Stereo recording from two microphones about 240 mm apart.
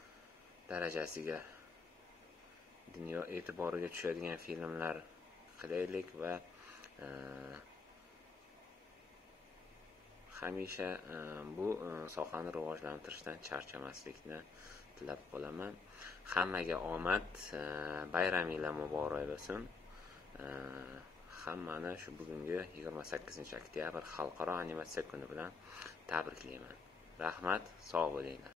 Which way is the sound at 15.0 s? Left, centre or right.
Centre.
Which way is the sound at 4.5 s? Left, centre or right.
Centre.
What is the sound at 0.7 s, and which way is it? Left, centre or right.
Speech, centre.